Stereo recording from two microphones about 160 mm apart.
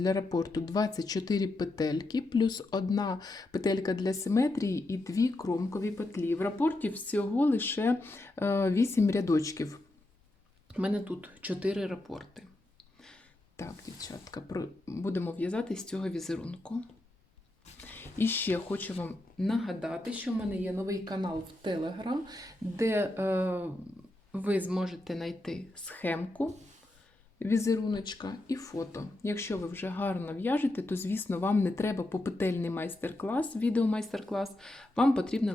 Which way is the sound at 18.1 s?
15° left (ahead or behind).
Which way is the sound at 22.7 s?
15° right (ahead or behind).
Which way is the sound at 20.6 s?
20° right (ahead or behind).